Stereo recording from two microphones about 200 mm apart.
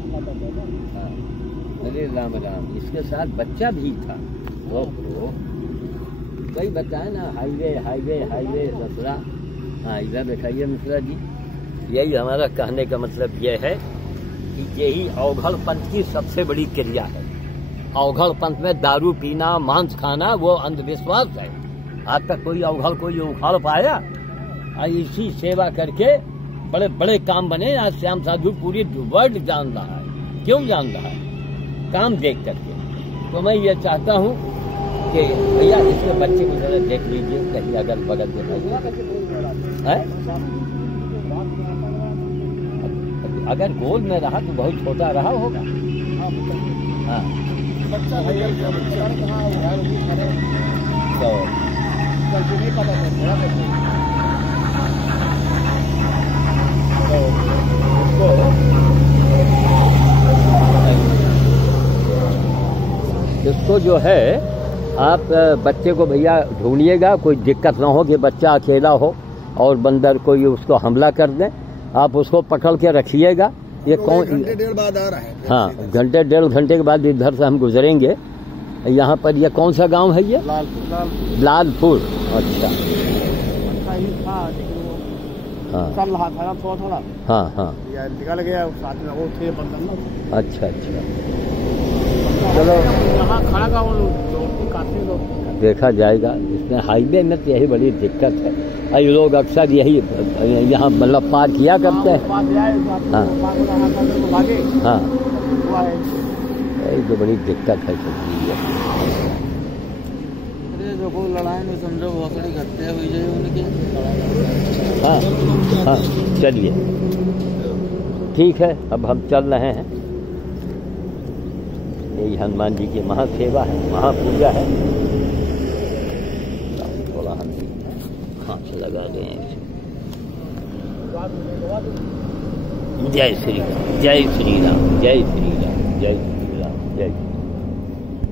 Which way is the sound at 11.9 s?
15° left (ahead or behind).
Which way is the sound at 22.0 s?
15° left (ahead or behind).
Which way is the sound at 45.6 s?
40° right (ahead or behind).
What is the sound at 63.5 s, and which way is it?
Speech, 15° left (ahead or behind).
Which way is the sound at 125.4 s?
45° right (ahead or behind).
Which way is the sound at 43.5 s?
30° left (ahead or behind).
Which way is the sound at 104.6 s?
20° left (ahead or behind).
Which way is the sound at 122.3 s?
5° left (ahead or behind).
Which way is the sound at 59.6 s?
35° right (ahead or behind).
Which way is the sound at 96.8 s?
35° left (ahead or behind).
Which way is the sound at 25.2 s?
25° left (ahead or behind).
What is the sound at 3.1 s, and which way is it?
Speech, 45° left (ahead or behind).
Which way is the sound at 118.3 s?
15° left (ahead or behind).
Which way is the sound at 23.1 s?
10° left (ahead or behind).